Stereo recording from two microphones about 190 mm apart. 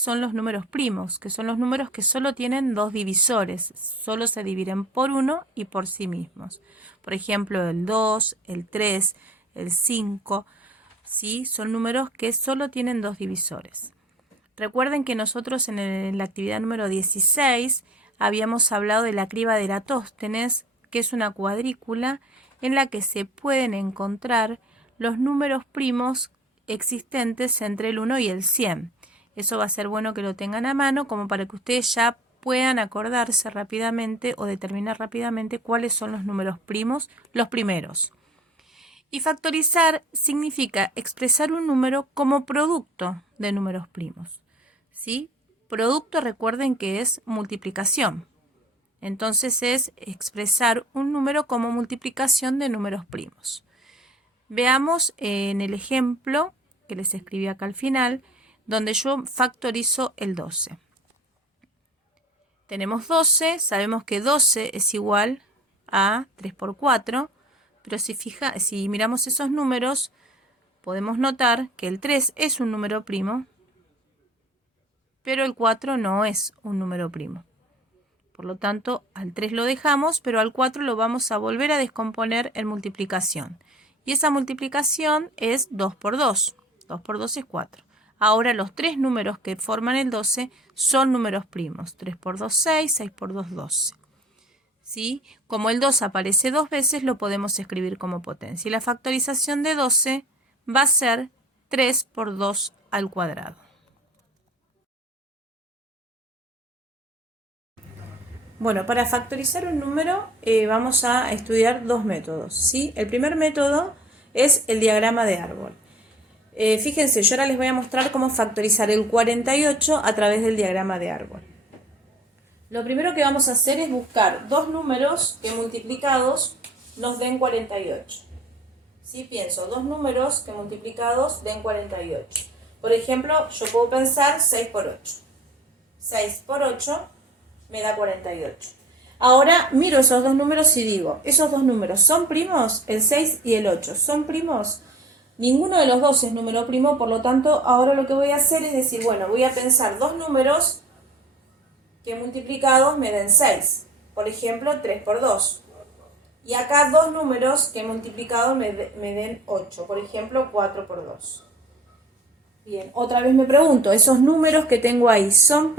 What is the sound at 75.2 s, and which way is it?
Speech, centre (ahead or behind).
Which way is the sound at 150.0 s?
20° right (ahead or behind).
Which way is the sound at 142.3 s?
15° right (ahead or behind).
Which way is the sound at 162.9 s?
25° right (ahead or behind).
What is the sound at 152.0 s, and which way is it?
Speech, 20° right (ahead or behind).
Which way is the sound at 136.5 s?
20° right (ahead or behind).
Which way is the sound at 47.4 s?
5° right (ahead or behind).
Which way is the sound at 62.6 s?
5° right (ahead or behind).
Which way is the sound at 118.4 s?
10° right (ahead or behind).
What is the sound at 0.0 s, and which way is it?
A woman's voice, 5° right (ahead or behind).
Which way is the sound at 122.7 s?
15° right (ahead or behind).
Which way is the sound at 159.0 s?
20° right (ahead or behind).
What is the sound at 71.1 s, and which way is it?
Speech, centre (ahead or behind).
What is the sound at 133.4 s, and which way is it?
A woman's voice, 25° right (ahead or behind).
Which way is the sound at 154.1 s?
20° right (ahead or behind).